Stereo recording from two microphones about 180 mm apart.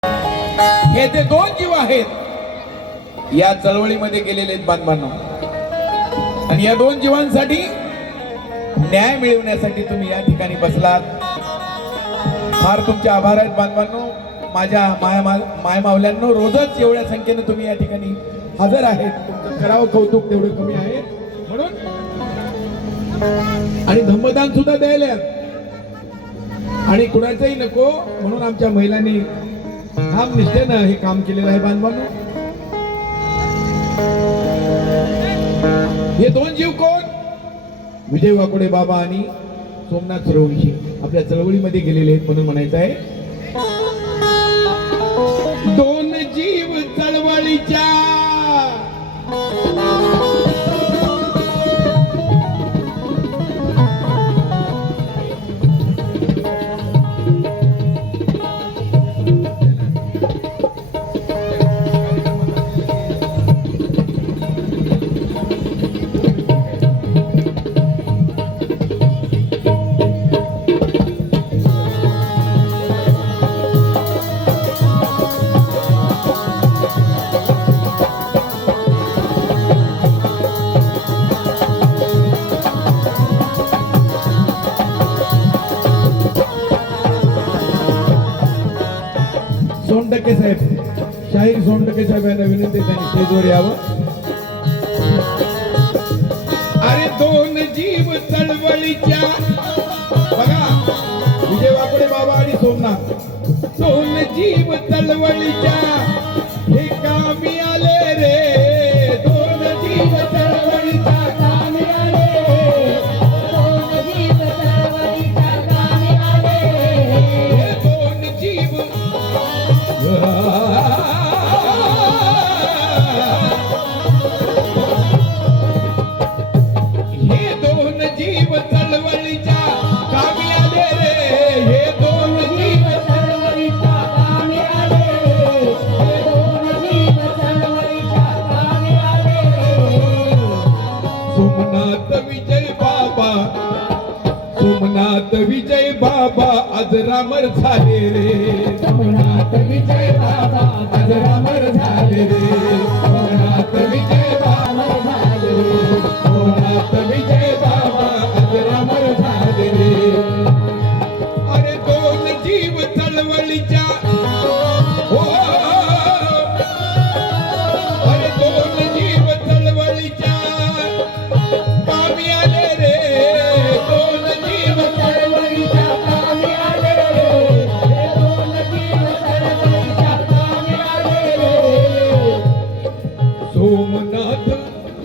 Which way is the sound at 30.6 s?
50° left (ahead or behind).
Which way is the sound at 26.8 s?
55° left (ahead or behind).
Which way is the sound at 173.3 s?
25° left (ahead or behind).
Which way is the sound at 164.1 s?
25° left (ahead or behind).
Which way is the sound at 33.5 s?
35° left (ahead or behind).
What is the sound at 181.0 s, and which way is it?
Music, 30° left (ahead or behind).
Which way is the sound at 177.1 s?
30° left (ahead or behind).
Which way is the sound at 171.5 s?
30° left (ahead or behind).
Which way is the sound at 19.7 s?
55° left (ahead or behind).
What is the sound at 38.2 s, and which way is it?
A man's voice, 50° left (ahead or behind).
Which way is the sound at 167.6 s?
25° left (ahead or behind).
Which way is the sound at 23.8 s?
60° left (ahead or behind).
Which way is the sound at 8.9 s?
35° left (ahead or behind).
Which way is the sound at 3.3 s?
30° left (ahead or behind).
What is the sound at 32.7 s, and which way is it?
Music, 20° left (ahead or behind).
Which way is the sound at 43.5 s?
20° left (ahead or behind).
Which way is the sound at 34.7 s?
20° left (ahead or behind).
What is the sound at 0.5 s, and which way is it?
Speech, 35° left (ahead or behind).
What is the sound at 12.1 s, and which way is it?
A man's voice, 35° left (ahead or behind).